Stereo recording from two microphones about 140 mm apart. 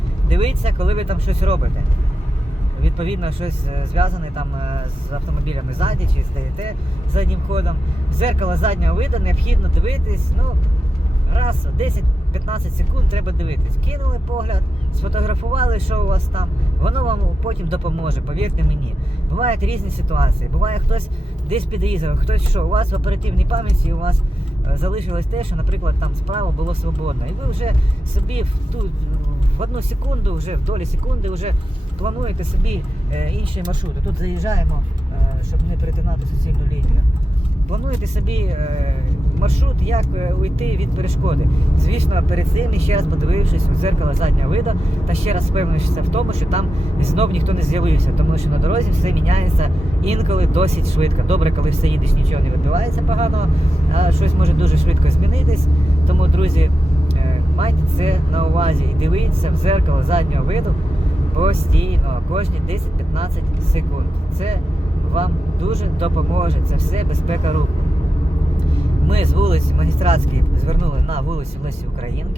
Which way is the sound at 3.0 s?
40° right (ahead or behind).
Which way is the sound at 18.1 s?
45° right (ahead or behind).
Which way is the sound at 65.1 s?
45° right (ahead or behind).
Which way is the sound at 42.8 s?
45° right (ahead or behind).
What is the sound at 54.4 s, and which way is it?
Speech, 50° right (ahead or behind).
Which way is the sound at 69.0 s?
45° right (ahead or behind).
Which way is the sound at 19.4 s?
45° right (ahead or behind).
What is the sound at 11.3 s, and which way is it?
Speech, 40° right (ahead or behind).